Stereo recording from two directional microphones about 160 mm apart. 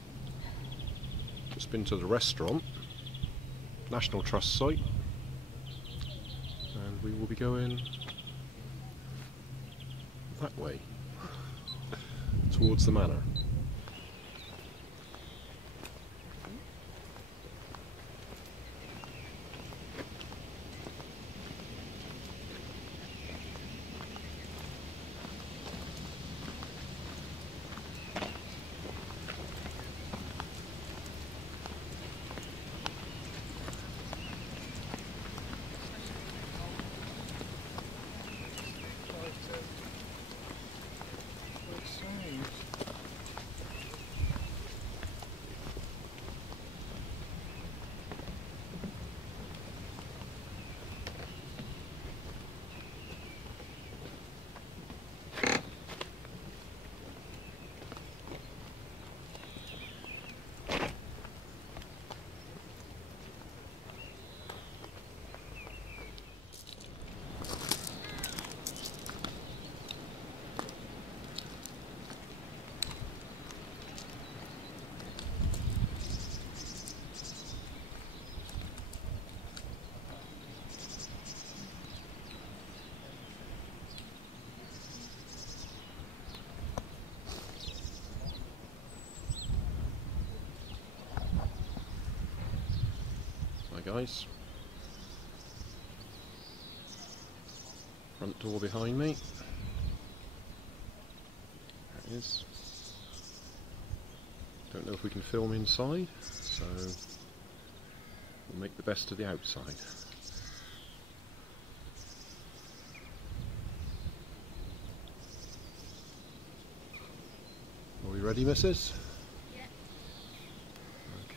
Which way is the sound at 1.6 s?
Centre (ahead or behind).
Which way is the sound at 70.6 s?
30° right (ahead or behind).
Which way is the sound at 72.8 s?
15° right (ahead or behind).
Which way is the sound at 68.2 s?
20° right (ahead or behind).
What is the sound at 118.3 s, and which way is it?
Speech, 10° left (ahead or behind).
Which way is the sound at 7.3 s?
5° left (ahead or behind).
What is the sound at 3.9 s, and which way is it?
Speech, centre (ahead or behind).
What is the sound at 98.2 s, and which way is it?
Speech, 5° right (ahead or behind).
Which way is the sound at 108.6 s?
5° left (ahead or behind).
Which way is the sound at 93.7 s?
Centre (ahead or behind).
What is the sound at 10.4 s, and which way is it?
Speech, 5° right (ahead or behind).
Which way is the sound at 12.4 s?
Centre (ahead or behind).